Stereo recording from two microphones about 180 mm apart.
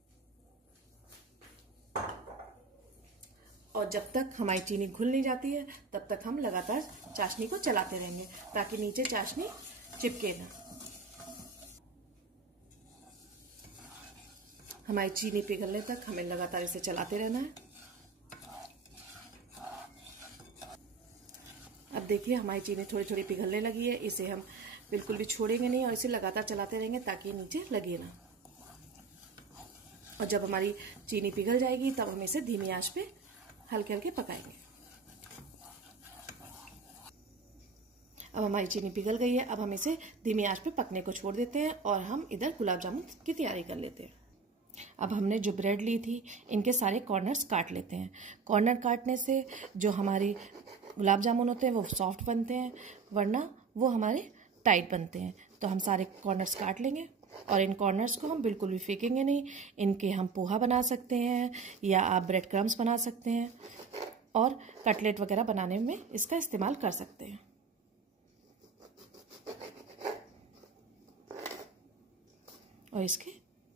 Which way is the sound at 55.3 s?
40° right (ahead or behind).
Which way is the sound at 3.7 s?
50° right (ahead or behind).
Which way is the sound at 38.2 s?
45° right (ahead or behind).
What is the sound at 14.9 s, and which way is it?
Speech, 50° right (ahead or behind).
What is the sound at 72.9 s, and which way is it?
A woman's voice, 45° right (ahead or behind).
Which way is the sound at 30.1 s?
55° right (ahead or behind).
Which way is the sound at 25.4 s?
60° right (ahead or behind).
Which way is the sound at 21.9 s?
60° right (ahead or behind).